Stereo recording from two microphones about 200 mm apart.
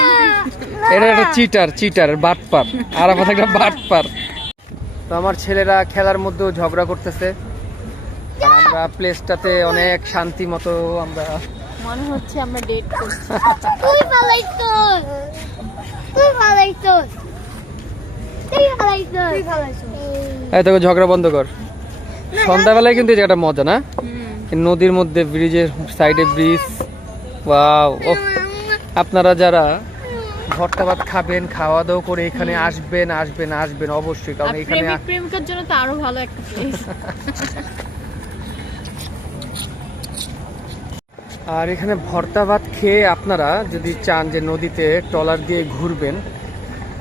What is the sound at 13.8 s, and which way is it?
A child's voice, 20° right (ahead or behind).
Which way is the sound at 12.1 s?
20° left (ahead or behind).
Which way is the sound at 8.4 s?
30° left (ahead or behind).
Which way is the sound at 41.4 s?
10° left (ahead or behind).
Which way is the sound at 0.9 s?
Centre (ahead or behind).